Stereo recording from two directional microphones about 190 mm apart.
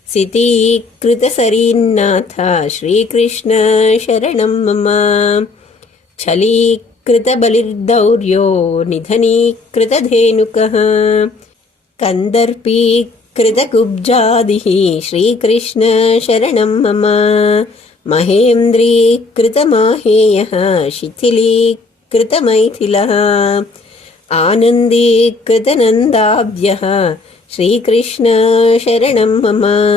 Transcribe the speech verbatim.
सितीकृतसरीन्नाथ श्रीकृष्ण शरणं मम छलीकृतबलिर्दौर्यो निधनीकृतधेनुकः कन्दर्पीकृतकुब्जादिः श्रीकृष्ण शरणं मम महेन्द्रीकृतमाहेयः शिथिलीकृतमैथिलः आनन्दीकृतनन्दाभ्यः श्रीकृष्ण शरणं मम।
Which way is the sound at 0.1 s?
35° left (ahead or behind).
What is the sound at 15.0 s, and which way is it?
Speech, 35° left (ahead or behind).